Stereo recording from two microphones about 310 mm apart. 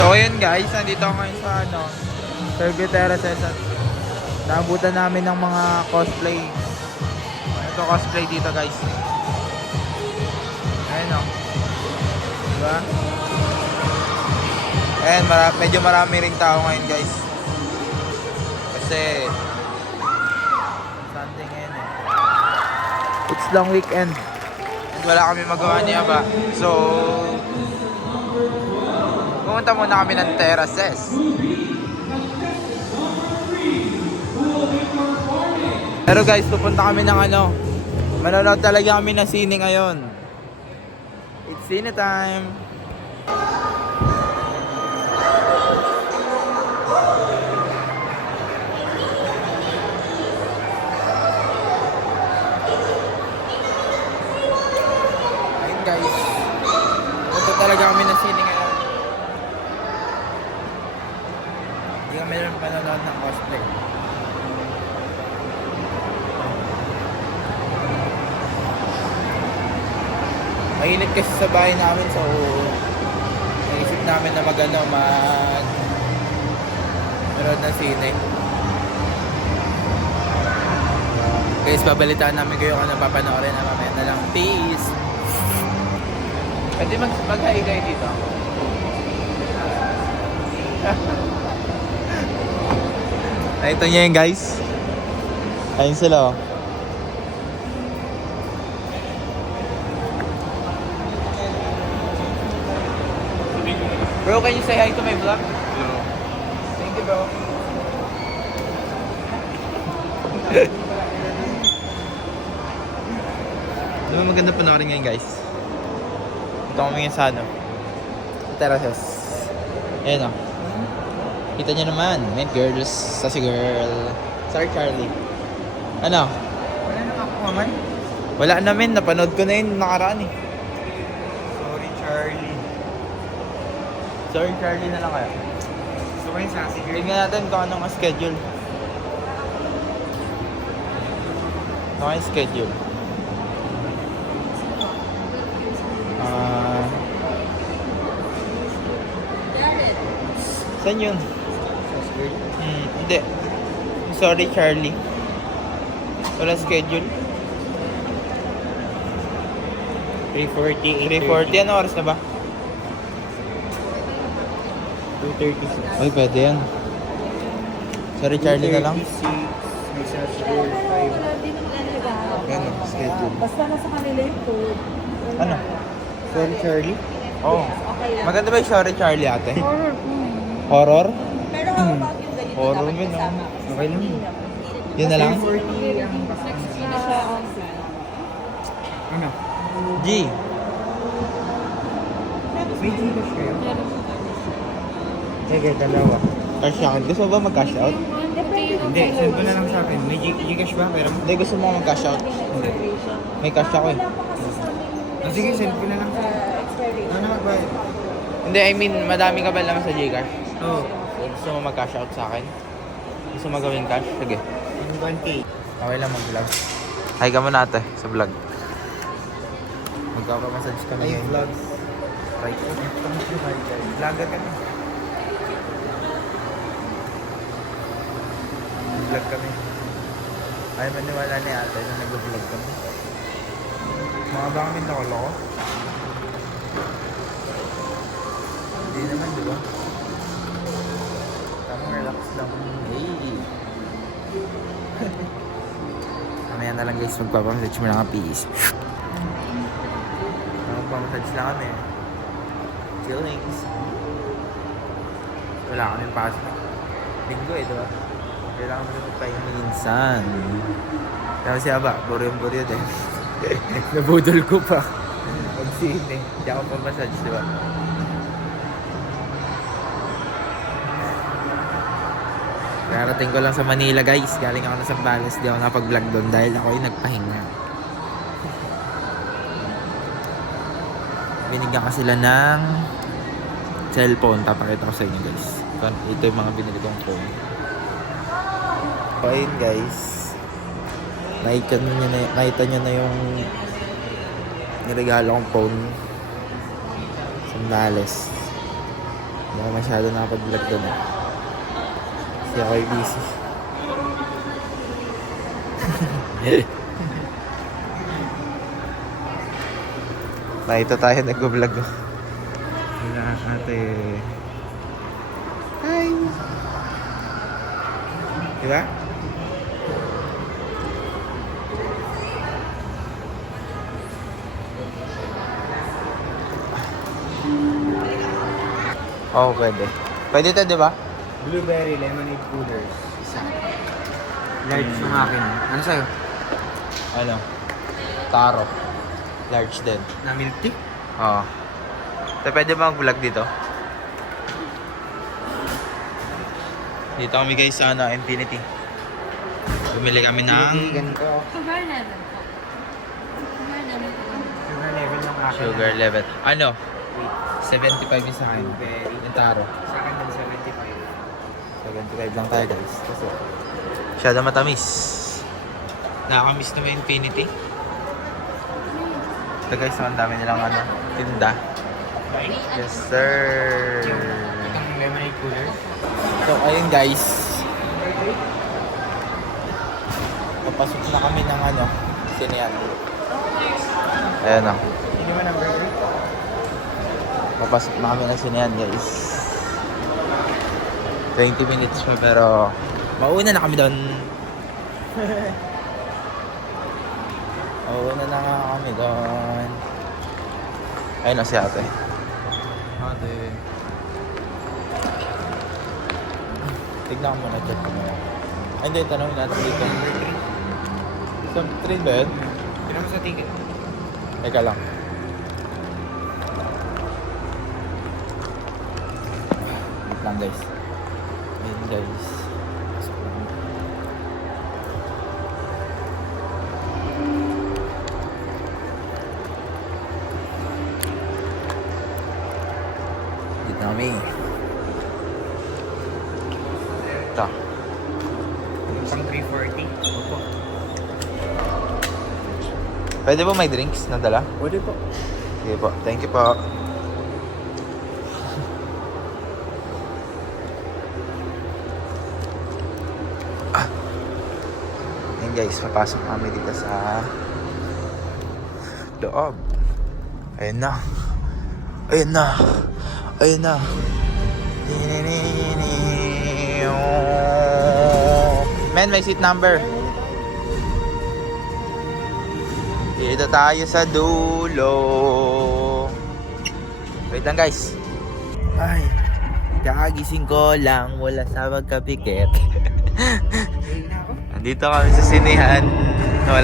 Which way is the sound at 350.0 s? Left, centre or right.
Left.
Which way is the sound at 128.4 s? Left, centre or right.
Centre.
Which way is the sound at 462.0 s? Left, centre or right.
Centre.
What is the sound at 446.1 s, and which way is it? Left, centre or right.
Speech, centre.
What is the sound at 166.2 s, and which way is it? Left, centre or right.
Speech, left.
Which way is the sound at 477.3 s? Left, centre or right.
Centre.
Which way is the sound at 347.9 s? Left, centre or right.
Centre.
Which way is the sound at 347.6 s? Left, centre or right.
Left.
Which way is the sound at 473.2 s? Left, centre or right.
Centre.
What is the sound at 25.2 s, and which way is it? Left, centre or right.
Speech, centre.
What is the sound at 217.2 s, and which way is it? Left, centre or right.
A man's voice, centre.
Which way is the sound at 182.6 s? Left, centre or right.
Centre.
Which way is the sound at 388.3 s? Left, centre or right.
Centre.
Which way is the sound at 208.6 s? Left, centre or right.
Centre.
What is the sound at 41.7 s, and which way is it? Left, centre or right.
Speech, centre.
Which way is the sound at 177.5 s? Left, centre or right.
Centre.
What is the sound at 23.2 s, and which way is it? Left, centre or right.
Speech, centre.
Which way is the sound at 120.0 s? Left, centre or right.
Centre.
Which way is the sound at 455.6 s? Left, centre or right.
Centre.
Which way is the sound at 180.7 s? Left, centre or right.
Centre.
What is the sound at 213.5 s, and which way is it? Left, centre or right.
A man's voice, centre.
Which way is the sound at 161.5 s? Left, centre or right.
Centre.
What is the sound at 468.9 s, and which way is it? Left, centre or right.
Speech, centre.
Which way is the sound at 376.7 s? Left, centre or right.
Centre.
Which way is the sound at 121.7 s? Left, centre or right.
Centre.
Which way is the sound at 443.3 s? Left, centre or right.
Centre.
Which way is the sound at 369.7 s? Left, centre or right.
Centre.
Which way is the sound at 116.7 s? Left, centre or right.
Centre.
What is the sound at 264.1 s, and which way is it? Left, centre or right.
Speech, centre.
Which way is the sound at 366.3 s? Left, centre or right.
Left.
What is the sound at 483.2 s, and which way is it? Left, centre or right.
Gasp, centre.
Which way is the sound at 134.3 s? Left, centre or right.
Centre.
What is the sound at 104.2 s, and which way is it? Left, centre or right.
Speech, centre.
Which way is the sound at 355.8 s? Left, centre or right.
Centre.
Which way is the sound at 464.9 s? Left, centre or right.
Centre.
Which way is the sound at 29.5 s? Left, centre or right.
Centre.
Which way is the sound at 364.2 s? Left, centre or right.
Centre.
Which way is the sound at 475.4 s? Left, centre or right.
Centre.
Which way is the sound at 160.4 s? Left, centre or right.
Centre.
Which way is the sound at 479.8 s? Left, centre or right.
Centre.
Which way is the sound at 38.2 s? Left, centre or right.
Centre.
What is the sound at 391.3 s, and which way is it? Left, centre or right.
Speech, centre.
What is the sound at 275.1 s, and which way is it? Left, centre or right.
Speech, right.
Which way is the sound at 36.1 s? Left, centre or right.
Centre.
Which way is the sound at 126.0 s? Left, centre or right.
Centre.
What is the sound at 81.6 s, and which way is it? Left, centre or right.
Speech, centre.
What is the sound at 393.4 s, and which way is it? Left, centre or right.
Speech, centre.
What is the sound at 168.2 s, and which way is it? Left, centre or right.
Speech, centre.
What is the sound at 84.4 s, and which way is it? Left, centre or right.
Speech, centre.